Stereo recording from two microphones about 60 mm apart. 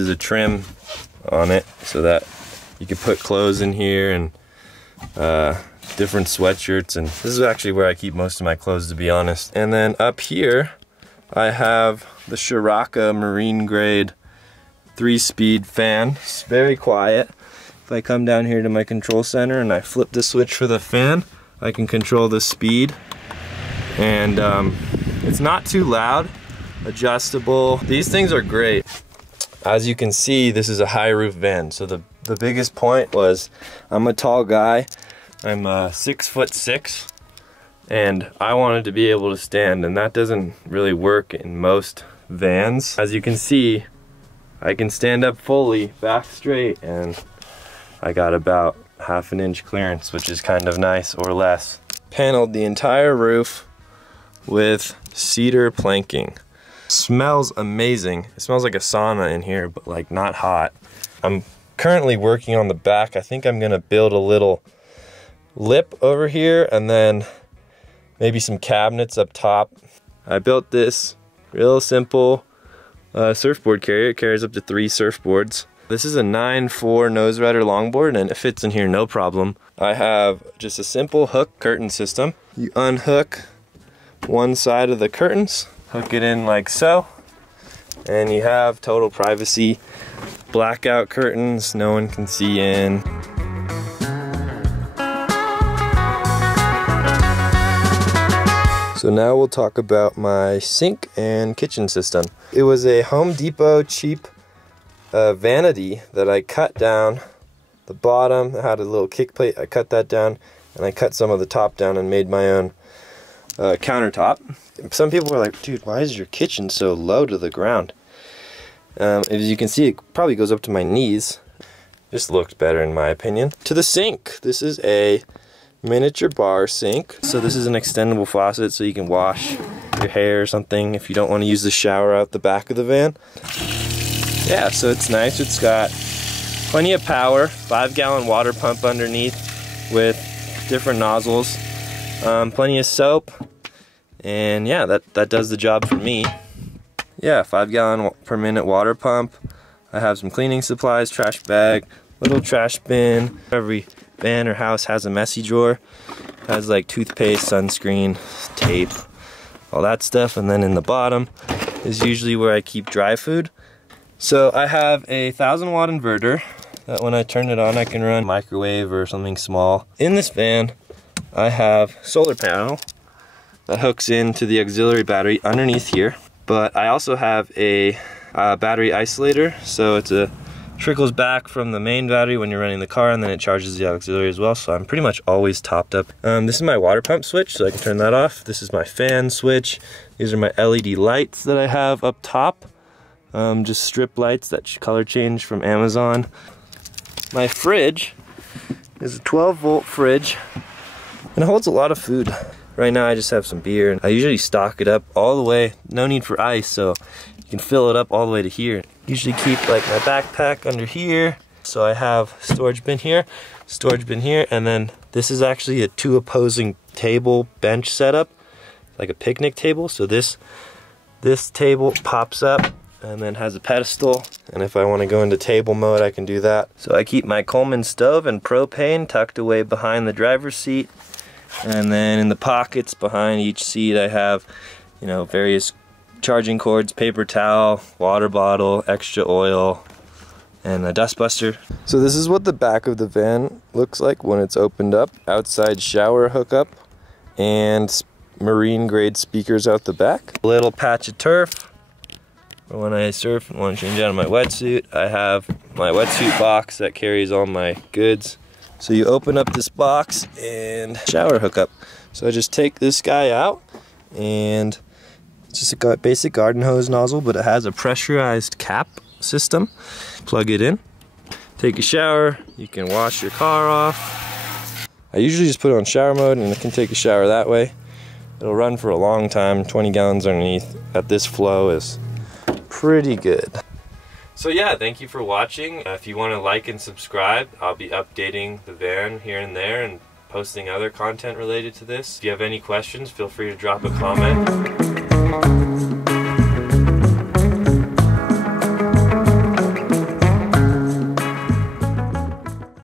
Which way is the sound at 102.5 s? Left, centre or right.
Centre.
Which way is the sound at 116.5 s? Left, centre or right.
Centre.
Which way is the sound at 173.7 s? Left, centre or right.
Centre.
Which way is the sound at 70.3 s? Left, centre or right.
Centre.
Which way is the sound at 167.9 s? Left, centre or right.
Centre.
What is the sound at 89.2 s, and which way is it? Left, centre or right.
Speech, centre.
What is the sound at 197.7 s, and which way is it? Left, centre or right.
Speech, left.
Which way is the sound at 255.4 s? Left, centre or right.
Centre.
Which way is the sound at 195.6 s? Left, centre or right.
Centre.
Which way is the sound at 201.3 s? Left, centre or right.
Centre.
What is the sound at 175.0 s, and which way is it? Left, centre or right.
A man's voice, centre.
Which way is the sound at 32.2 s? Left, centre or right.
Centre.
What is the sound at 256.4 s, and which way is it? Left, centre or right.
Speech, centre.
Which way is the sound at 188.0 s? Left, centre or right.
Centre.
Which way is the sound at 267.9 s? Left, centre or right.
Centre.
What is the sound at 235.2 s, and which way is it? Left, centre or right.
Speech, centre.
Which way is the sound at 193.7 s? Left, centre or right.
Right.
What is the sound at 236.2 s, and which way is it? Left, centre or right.
Speech, centre.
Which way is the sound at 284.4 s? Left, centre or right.
Centre.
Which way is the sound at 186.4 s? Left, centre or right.
Centre.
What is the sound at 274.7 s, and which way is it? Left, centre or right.
Speech, centre.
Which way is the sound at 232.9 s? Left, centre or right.
Centre.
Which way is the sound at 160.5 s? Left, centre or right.
Centre.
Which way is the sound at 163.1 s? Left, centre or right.
Centre.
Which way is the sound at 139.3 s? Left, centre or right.
Centre.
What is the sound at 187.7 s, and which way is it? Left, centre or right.
Speech, left.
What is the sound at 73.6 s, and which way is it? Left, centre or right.
Speech, centre.